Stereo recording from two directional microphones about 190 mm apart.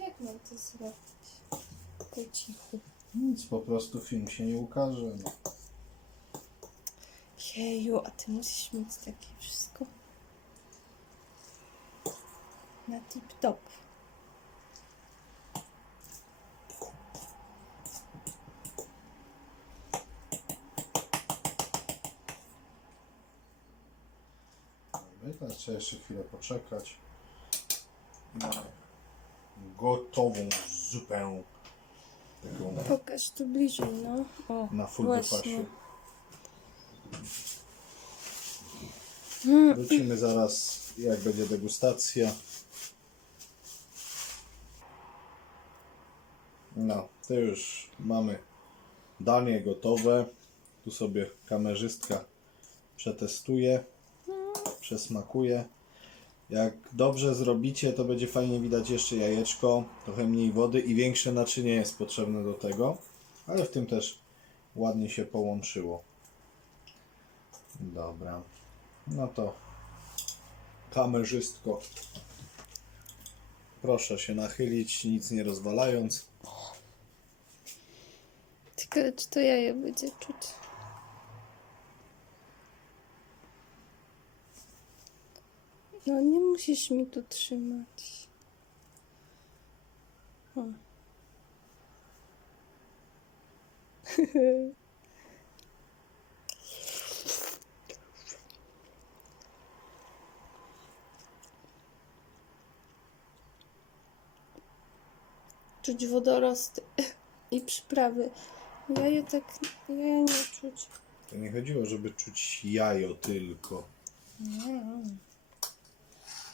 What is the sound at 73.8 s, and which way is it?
Speech, 50° left (ahead or behind).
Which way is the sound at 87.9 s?
45° left (ahead or behind).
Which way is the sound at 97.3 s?
50° left (ahead or behind).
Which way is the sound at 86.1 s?
45° left (ahead or behind).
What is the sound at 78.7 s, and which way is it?
Speech, 45° left (ahead or behind).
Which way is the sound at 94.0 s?
40° left (ahead or behind).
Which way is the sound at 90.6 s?
35° left (ahead or behind).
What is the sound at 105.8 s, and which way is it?
A woman's voice, 35° left (ahead or behind).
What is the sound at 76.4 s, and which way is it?
Whispering, 25° left (ahead or behind).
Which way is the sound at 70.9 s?
45° left (ahead or behind).